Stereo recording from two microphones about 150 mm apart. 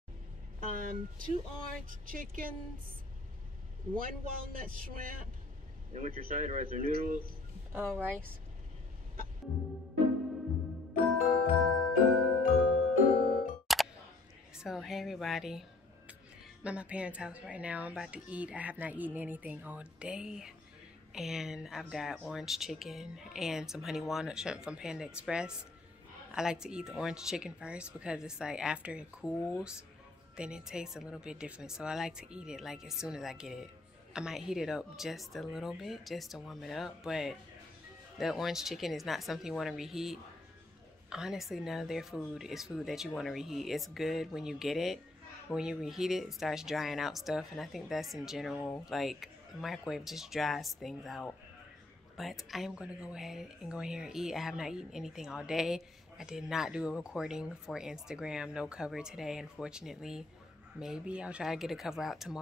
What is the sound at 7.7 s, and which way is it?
A woman's voice, 15° right (ahead or behind).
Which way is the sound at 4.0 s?
70° right (ahead or behind).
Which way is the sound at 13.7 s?
Centre (ahead or behind).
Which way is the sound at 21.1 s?
5° right (ahead or behind).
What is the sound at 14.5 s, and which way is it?
Speech, 5° right (ahead or behind).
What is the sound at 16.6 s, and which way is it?
A woman's voice, 10° right (ahead or behind).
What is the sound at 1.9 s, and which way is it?
Speech, 65° right (ahead or behind).